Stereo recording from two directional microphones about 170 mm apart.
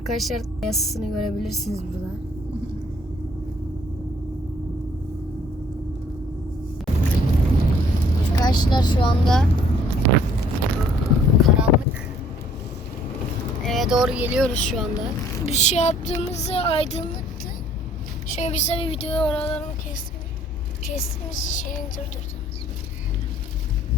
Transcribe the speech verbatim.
Arkadaşlar yasasını görebilirsiniz burada. Arkadaşlar şu anda karanlık. Eve doğru geliyoruz şu anda. Bir şey yaptığımızda aydınlıktı. Şöyle bir bir videoya oralarını kestim. Kestiğimiz şeyi durdurdum.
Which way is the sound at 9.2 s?
5° left (ahead or behind).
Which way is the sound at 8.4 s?
25° left (ahead or behind).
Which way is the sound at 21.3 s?
45° left (ahead or behind).